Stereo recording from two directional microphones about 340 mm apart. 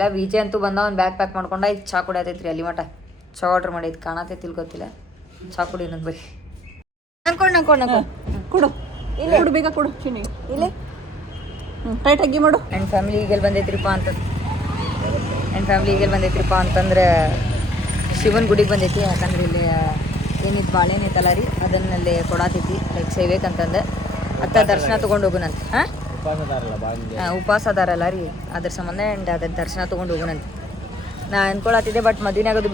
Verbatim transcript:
VJ ಅಂತೂ ಬಂದ ಒಂದು ಬ್ಯಾಗ್ ಪ್ಯಾಕ್ ಮಾಡ್ಕೊಂಡ ಈಗ ಚಾ ಕುಡಿಯತೈತ್ರಿ ಅಲ್ಲಿ ಮಟ ಚಾ ಆರ್ಡ್ರ್ ಮಾಡೈತಿ ಕಾಣತೈತಿ ಇಲ್ಲಿ ಗೊತ್ತಿಲ್ಲ ಚಾ ಕುಡಿ ಅನ್ನೋದು ಬರೀ ನಂಕೊಂಡು ನಂಕೊಂಡು ನಂಕೊಂಡು ಕೊಡು ಇಲ್ಲ ಕೊಡು ಬೇಗ ಕೊಡು ಚಿನ್ನಿ ಇಲ್ಲೇ ಹ್ಞೂ ಟೈಟ್ ಆಗಿ ಮಾಡು ಆ್ಯಂಡ್ ಫ್ಯಾಮಿಲಿ ಈಗೆಲ್ಲಿ ಬಂದೈತ್ರಿಪ್ಪ ಅಂತ ಆ್ಯಂಡ್ ಫ್ಯಾಮಿಲಿ ಈಗೆಲ್ಲಿ ಬಂದೈತ್ರಿಪ್ಪ ಅಂತಂದ್ರೆ ಶಿವನ ಗುಡಿಗೆ ಬಂದೈತಿ ಯಾಕಂದ್ರೆ ಇಲ್ಲಿ ಏನಿತ್ತು ಬಾಳೆಹಣ್ಣು ಐತಲ್ಲ ರೀ ಅದನ್ನಲ್ಲಿ ಕೊಡಾತೈತಿ ಲೈಕ್ ಸೇವೇಕಂತಂದು ಅತ್ತ ದರ್ಶನ ತೊಗೊಂಡು ಹೋಗೋಣಂತ ಹಾಂ ಹಾಂ ಉಪವಾಸ ಅದಾರಲ್ಲ ರೀ ಅದ್ರ ಸಂಬಂಧ ಆ್ಯಂಡ್ ಅದ್ರ ದರ್ಶನ ತೊಗೊಂಡು ಹೋಗೋಣಂತ ನಾ ಅಂದ್ಕೊಳತ್ತಿದ್ದೆ ಬಟ್ ಮದುವೆ ಆಗೋದು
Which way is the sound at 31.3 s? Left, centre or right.
Centre.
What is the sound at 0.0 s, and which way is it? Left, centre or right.
A woman's voice, centre.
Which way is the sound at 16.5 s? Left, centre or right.
Centre.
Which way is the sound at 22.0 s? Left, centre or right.
Centre.